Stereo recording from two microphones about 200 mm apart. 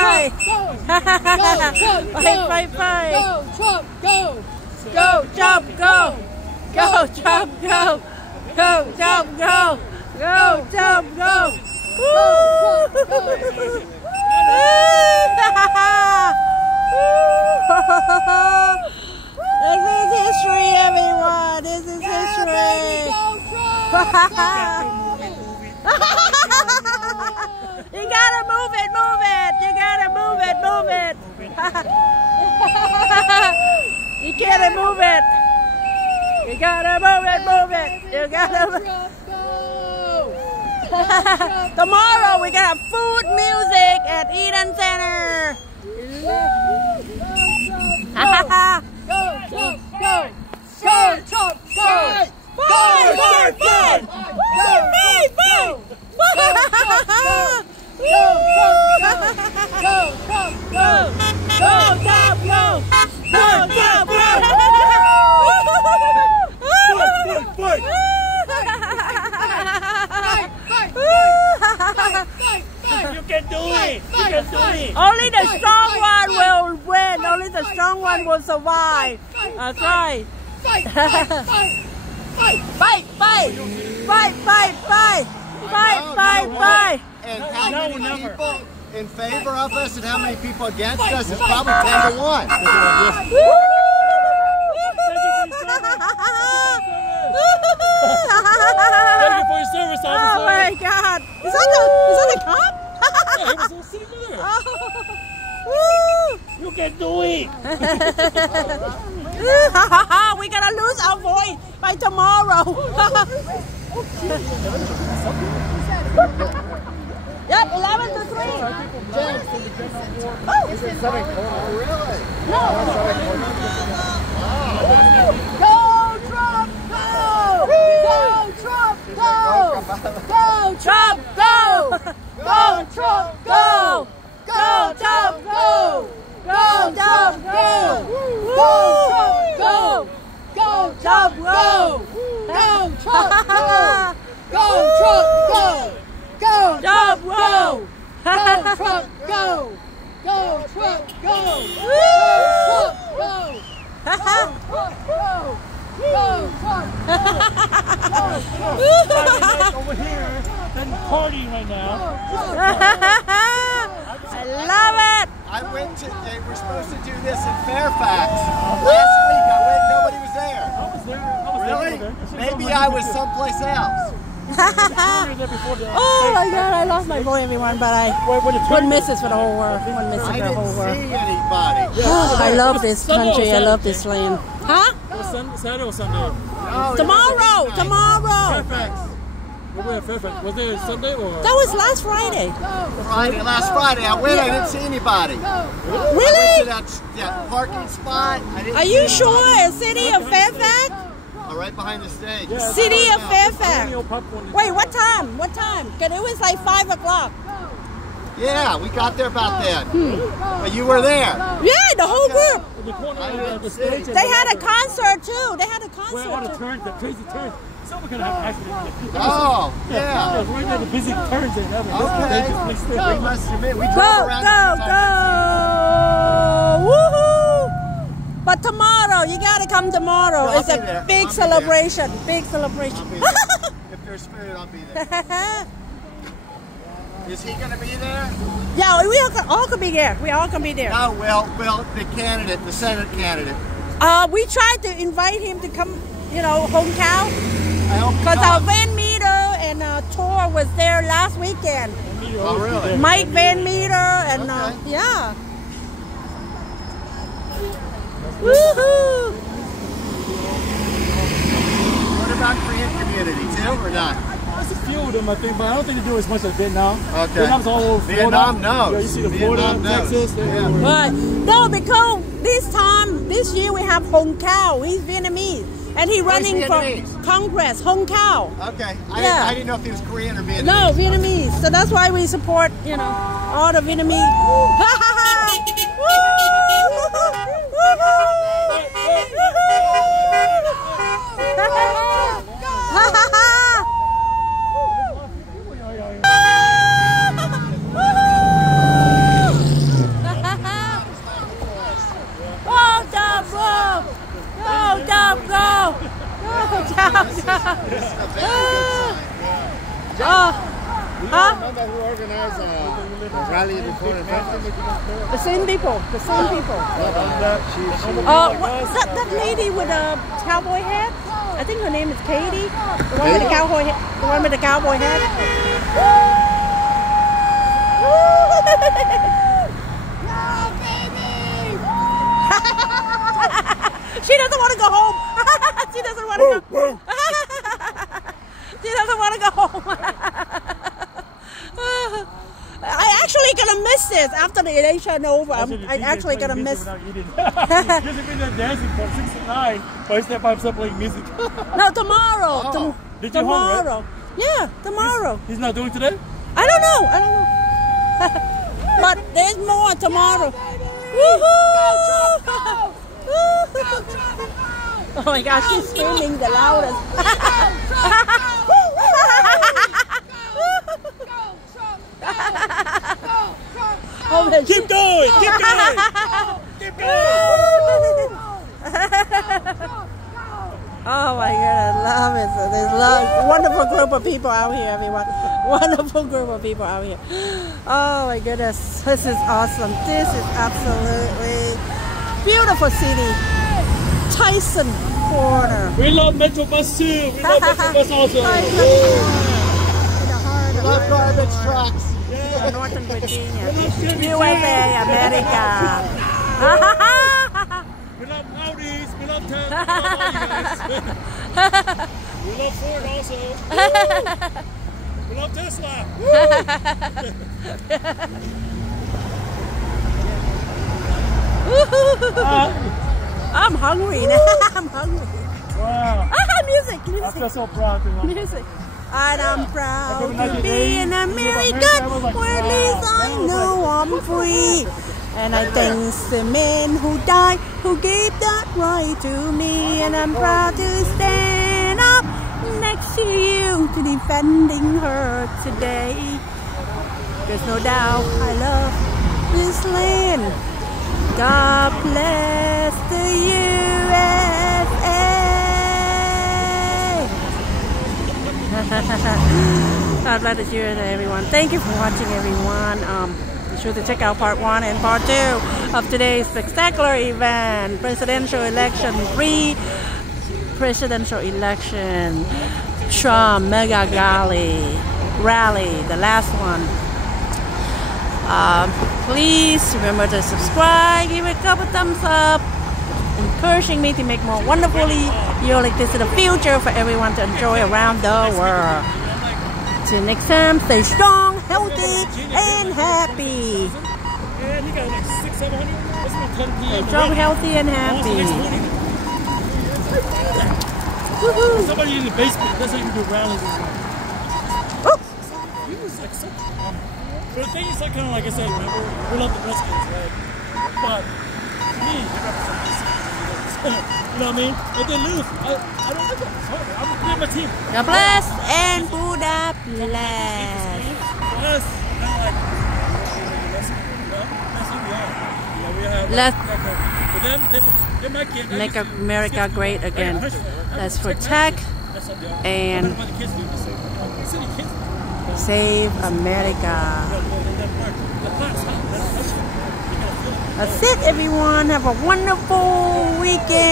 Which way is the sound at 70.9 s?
10° left (ahead or behind).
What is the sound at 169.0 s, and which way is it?
Speech, 5° left (ahead or behind).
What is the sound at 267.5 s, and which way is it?
Speech, 20° left (ahead or behind).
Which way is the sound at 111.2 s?
30° left (ahead or behind).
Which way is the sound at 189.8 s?
20° left (ahead or behind).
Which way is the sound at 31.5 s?
10° left (ahead or behind).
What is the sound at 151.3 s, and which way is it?
A child's voice, 35° left (ahead or behind).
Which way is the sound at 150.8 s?
50° left (ahead or behind).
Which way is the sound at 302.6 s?
10° right (ahead or behind).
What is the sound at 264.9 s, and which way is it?
Speech, 20° left (ahead or behind).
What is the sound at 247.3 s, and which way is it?
Vehicle, 55° right (ahead or behind).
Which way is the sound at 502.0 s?
70° right (ahead or behind).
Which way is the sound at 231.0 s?
25° left (ahead or behind).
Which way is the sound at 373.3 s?
60° right (ahead or behind).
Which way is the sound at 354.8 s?
15° left (ahead or behind).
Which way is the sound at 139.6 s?
20° right (ahead or behind).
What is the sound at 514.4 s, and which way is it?
Speech, 25° left (ahead or behind).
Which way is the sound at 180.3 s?
10° left (ahead or behind).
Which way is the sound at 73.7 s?
55° left (ahead or behind).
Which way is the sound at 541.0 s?
15° left (ahead or behind).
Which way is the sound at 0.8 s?
10° right (ahead or behind).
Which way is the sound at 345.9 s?
15° left (ahead or behind).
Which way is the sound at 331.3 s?
25° left (ahead or behind).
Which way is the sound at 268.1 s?
10° left (ahead or behind).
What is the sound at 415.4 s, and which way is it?
Speech, 40° left (ahead or behind).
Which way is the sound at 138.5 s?
15° right (ahead or behind).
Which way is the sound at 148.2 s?
10° left (ahead or behind).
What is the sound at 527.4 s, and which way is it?
Speech, 75° right (ahead or behind).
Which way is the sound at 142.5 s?
35° right (ahead or behind).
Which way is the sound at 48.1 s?
10° right (ahead or behind).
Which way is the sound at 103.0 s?
15° left (ahead or behind).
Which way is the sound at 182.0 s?
20° left (ahead or behind).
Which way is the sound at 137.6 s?
35° right (ahead or behind).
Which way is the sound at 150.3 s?
40° left (ahead or behind).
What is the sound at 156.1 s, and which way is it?
Speech, 25° left (ahead or behind).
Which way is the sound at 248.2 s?
5° left (ahead or behind).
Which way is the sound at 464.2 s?
5° left (ahead or behind).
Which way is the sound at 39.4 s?
45° left (ahead or behind).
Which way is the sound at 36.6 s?
10° left (ahead or behind).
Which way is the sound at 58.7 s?
20° right (ahead or behind).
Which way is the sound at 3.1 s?
25° left (ahead or behind).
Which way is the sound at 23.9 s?
15° left (ahead or behind).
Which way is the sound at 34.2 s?
20° left (ahead or behind).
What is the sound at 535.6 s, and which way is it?
Speech, 15° left (ahead or behind).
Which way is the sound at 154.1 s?
15° left (ahead or behind).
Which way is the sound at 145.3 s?
15° right (ahead or behind).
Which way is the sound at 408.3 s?
55° left (ahead or behind).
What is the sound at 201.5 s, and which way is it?
Speech, centre (ahead or behind).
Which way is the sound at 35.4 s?
45° left (ahead or behind).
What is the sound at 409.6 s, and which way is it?
Speech, 5° left (ahead or behind).